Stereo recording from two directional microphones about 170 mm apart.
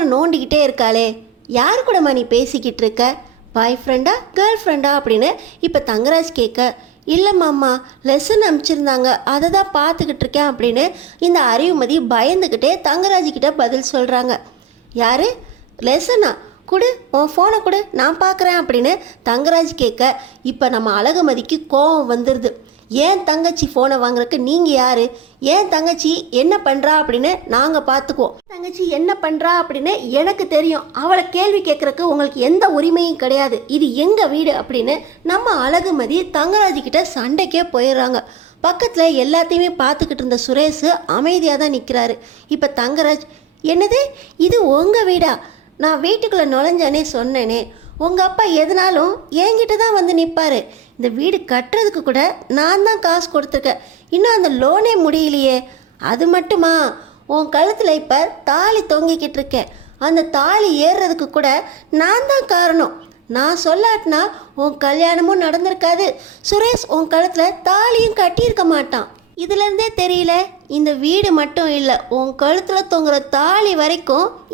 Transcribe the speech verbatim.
நோண்டிக்கிட்டே இருக்காளே, யார் கூடமா நீ பேசிக்கிட்டு இருக்க, பாய் ஃப்ரெண்டா கேர்ள் ஃப்ரெண்டா அப்படின்னு இப்போ தங்கராஜ் கேட்க, இல்லை மாமா லெசன் அனுப்பிச்சிருந்தாங்க அதை தான் பார்த்துக்கிட்டு இருக்கேன் அப்படின்னு இந்த அறிவுமதி பயந்துக்கிட்டே தங்கராஜ்கிட்ட பதில் சொல்கிறாங்க. யார் லெசனா, கொடு உன் ஃபோனை கொடு நான் பார்க்குறேன் அப்படின்னு தங்கராஜ் கேட்க, இப்போ நம்ம அழகுமதிக்கு கோபம் வந்துடுது. ஏன் தங்கச்சி ஃபோனை வாங்குறதுக்கு நீங்கள் யார், ஏன் தங்கச்சி என்ன பண்ணுறா அப்படின்னு நாங்கள் பார்த்துக்குவோம், தங்கச்சி என்ன பண்ணுறா அப்படின்னு எனக்கு தெரியும், அவளை கேள்வி கேட்குறக்கு உங்களுக்கு எந்த உரிமையும் கிடையாது, இது எங்கள் வீடு அப்படின்னு நம்ம அழகுமதி தங்கராஜ்கிட்ட சண்டைக்கே போயிடுறாங்க. பக்கத்தில் எல்லாத்தையுமே பார்த்துக்கிட்டு இருந்த சுரேஷ் அமைதியாக தான் நிற்கிறாரு. இப்போ தங்கராஜ், என்னது இது உங்கள் வீடா, நான் வீட்டுக்குள்ளே நுழைஞ்சானே சொன்னேனே, உங்கள் அப்பா எதுனாலும் என்கிட்ட தான் வந்து நிற்பார், இந்த வீடு கட்டுறதுக்கு கூட நான் தான் காசு கொடுத்துருக்கேன், இன்னும் அந்த லோனே முடியலையே, அது மட்டுமா உன் கழுத்தில் இப்போ தாலி தொங்கிக்கிட்டு இருக்கேன், அந்த தாலி ஏறுறதுக்கு கூட நான் தான் காரணம், நான் சொல்லாட்டினா உன் கல்யாணமும் நடந்திருக்காது, சுரேஷ் உன் கழுத்தில் தாலியும் கட்டியிருக்க மாட்டான். இதுலேருந்தே தெரியல, இந்த வீடு மட்டும் இல்லை உன் கழுத்தில் தொங்குற தாலி வரைக்கும்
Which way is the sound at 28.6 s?
20° right (ahead or behind).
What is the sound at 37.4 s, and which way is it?
A woman's voice, 45° right (ahead or behind).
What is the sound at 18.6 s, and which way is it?
A woman's voice, 50° right (ahead or behind).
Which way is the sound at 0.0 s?
35° right (ahead or behind).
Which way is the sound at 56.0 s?
55° right (ahead or behind).